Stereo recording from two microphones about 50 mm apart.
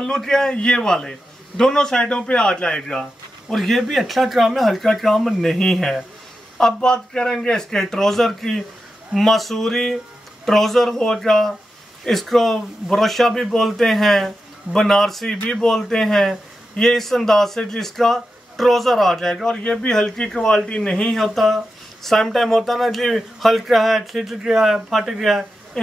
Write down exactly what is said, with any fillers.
लुटिया है ये वाले दोनों साइडों पे आ जाएगा और ये भी अच्छा काम है, हल्का काम नहीं है। अब बात करेंगे इसके ट्राउज़र की। मसूरी ट्राउज़र होगा, इसको ब्रोशा भी बोलते हैं, बनारसी भी बोलते हैं। ये इस अंदाज से जिसका ट्राउज़र आ जाएगा और ये भी हल्की क्वालिटी नहीं होता। सम टाइम होता ना जी हल्का है, खिंच गया है, फट गया है,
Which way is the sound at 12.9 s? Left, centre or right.
Centre.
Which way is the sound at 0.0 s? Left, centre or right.
Centre.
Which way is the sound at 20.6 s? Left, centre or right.
Left.